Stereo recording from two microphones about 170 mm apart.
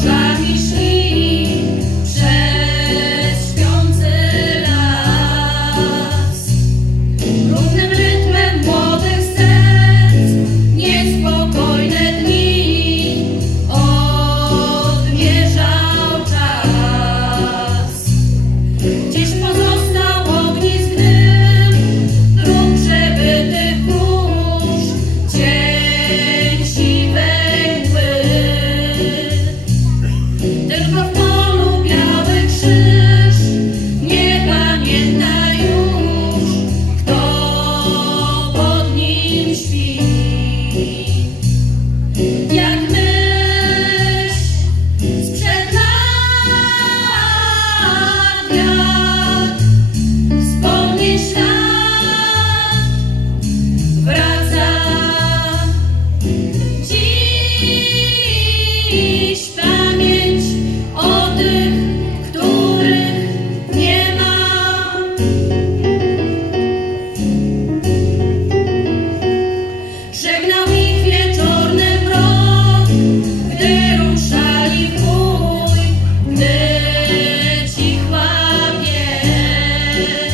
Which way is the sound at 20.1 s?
55° left (ahead or behind).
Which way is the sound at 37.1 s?
55° left (ahead or behind).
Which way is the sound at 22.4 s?
55° left (ahead or behind).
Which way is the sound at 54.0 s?
55° left (ahead or behind).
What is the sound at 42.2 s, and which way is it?
Music, 55° left (ahead or behind).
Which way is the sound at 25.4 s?
55° left (ahead or behind).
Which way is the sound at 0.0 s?
55° left (ahead or behind).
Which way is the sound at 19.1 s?
55° left (ahead or behind).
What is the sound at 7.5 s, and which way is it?
Music, 55° left (ahead or behind).